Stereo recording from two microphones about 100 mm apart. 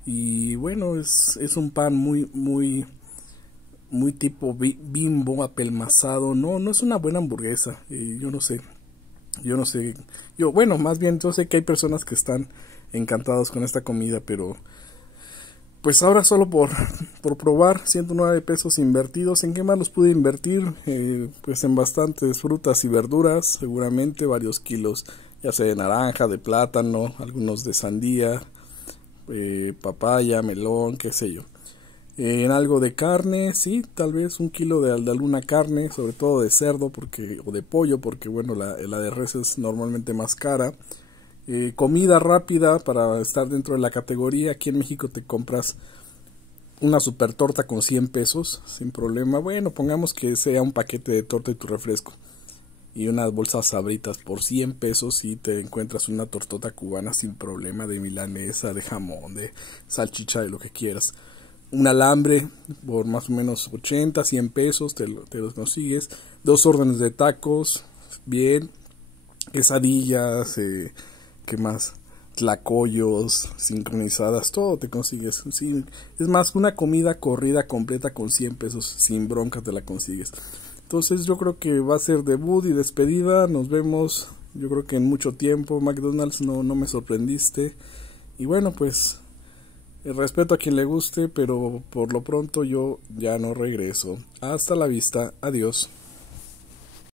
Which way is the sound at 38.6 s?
80° left.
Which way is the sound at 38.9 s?
75° left (ahead or behind).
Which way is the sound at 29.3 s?
70° left (ahead or behind).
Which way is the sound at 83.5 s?
55° left (ahead or behind).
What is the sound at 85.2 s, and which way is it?
Speech, 55° left (ahead or behind).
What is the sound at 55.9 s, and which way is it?
Speech, 55° left (ahead or behind).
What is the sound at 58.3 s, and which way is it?
Speech, 50° left (ahead or behind).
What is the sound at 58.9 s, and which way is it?
Speech, 30° left (ahead or behind).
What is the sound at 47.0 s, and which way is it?
Speech, 60° left (ahead or behind).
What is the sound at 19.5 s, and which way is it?
Speech, 40° left (ahead or behind).